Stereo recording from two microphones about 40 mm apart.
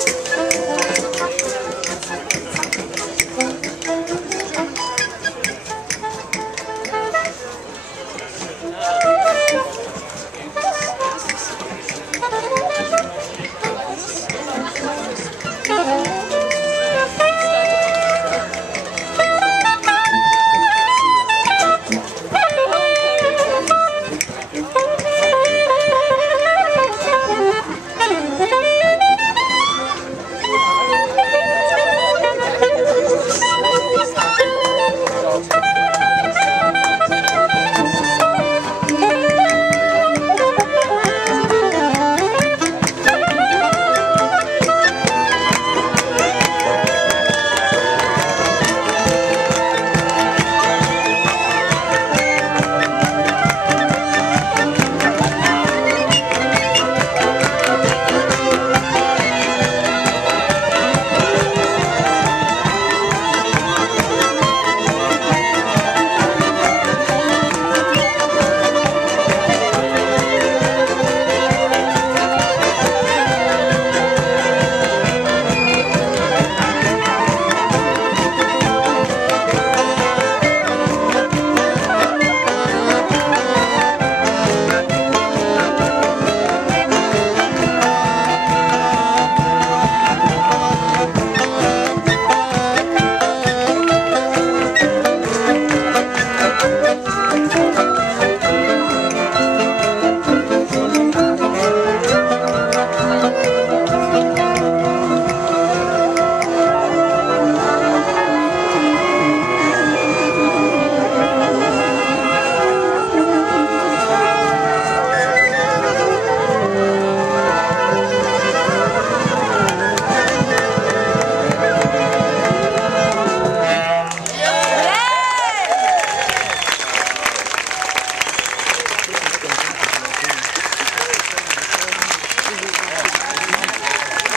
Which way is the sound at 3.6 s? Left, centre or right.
Centre.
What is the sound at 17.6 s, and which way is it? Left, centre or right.
Run, centre.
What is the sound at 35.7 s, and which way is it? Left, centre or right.
Music, centre.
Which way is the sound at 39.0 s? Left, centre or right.
Centre.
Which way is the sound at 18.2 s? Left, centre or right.
Right.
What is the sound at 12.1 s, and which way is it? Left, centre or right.
Music, centre.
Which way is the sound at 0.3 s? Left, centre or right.
Centre.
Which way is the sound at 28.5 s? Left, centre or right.
Centre.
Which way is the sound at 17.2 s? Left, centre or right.
Centre.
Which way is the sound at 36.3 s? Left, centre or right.
Right.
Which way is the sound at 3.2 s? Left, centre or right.
Centre.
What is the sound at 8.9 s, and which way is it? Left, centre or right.
Music, centre.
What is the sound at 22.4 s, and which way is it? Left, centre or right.
Music, centre.